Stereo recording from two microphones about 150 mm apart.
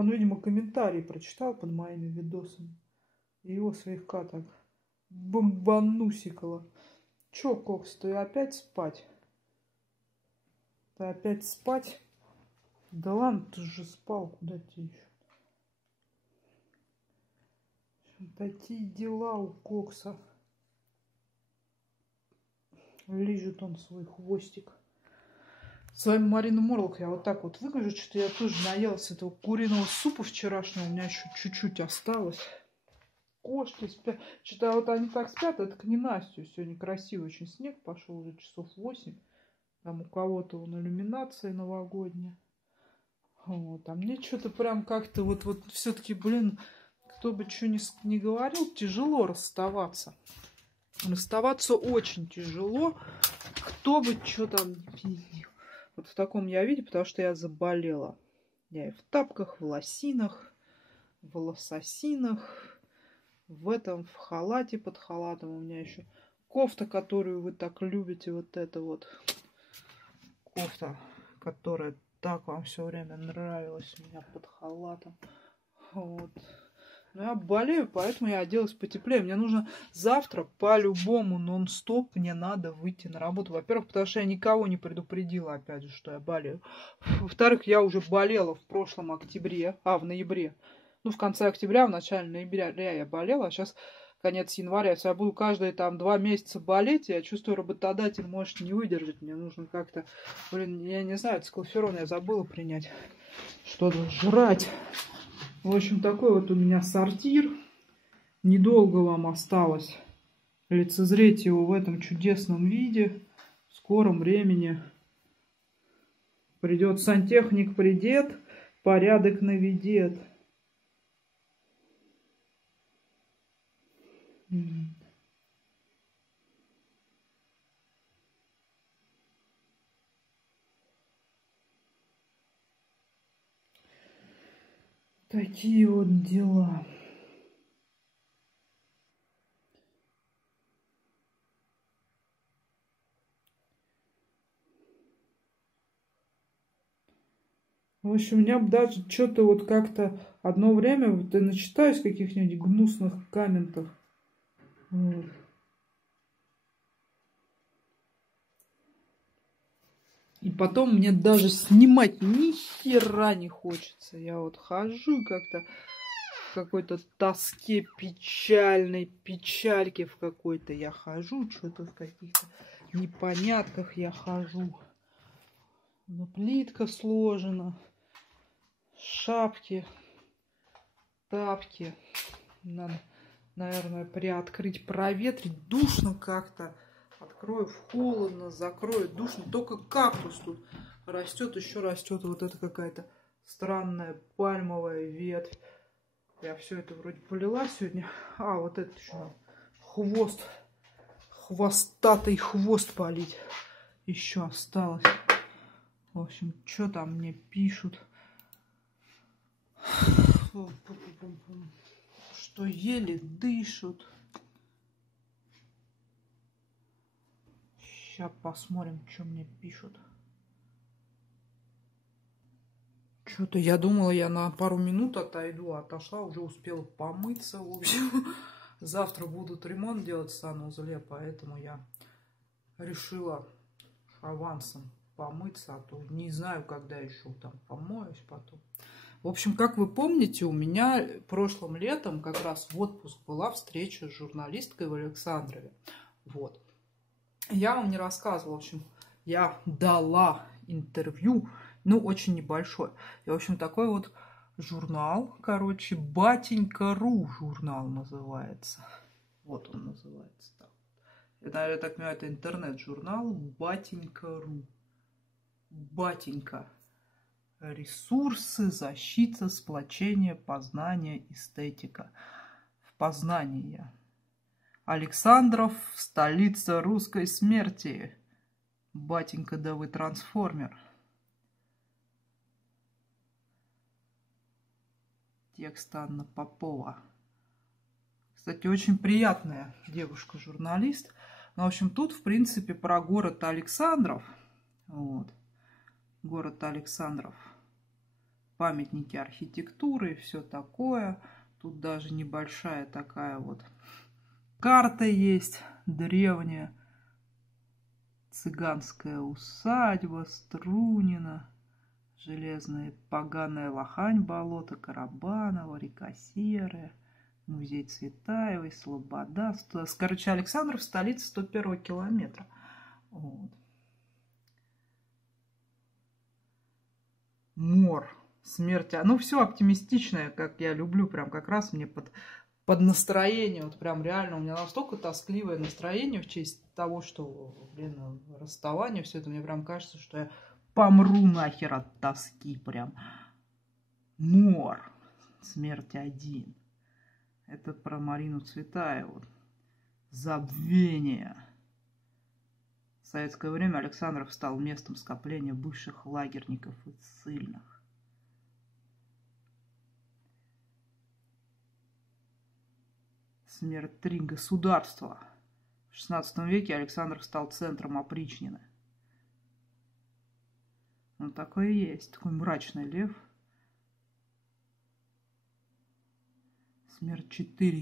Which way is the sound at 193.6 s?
Centre (ahead or behind).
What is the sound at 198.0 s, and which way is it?
Speech, 15° right (ahead or behind).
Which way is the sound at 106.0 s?
20° right (ahead or behind).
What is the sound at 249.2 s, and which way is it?
Speech, 90° left.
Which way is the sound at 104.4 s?
5° left (ahead or behind).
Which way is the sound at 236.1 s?
20° left (ahead or behind).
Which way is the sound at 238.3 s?
25° left (ahead or behind).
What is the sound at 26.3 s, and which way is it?
Speech, 5° left (ahead or behind).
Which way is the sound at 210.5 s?
35° left (ahead or behind).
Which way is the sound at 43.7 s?
5° right (ahead or behind).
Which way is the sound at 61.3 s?
5° left (ahead or behind).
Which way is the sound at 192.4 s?
45° left (ahead or behind).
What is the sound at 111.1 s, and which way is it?
Speech, 5° right (ahead or behind).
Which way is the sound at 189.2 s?
25° left (ahead or behind).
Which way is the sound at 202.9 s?
15° left (ahead or behind).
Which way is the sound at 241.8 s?
Centre (ahead or behind).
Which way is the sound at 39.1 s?
15° right (ahead or behind).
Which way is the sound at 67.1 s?
5° right (ahead or behind).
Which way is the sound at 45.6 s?
Centre (ahead or behind).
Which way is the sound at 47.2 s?
10° left (ahead or behind).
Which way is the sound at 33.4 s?
10° right (ahead or behind).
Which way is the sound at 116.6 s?
10° right (ahead or behind).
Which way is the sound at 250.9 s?
5° left (ahead or behind).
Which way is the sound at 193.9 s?
15° right (ahead or behind).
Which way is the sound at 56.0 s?
Centre (ahead or behind).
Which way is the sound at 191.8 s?
55° left (ahead or behind).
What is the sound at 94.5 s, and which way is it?
Speech, 5° right (ahead or behind).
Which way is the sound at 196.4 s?
5° right (ahead or behind).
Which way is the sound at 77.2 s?
5° right (ahead or behind).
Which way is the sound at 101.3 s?
25° left (ahead or behind).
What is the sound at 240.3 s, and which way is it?
Speech, 40° left (ahead or behind).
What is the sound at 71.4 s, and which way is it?
Speech, 10° right (ahead or behind).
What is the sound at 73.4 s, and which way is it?
Speech, 20° right (ahead or behind).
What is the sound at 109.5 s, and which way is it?
Speech, centre (ahead or behind).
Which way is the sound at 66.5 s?
10° left (ahead or behind).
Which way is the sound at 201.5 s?
25° left (ahead or behind).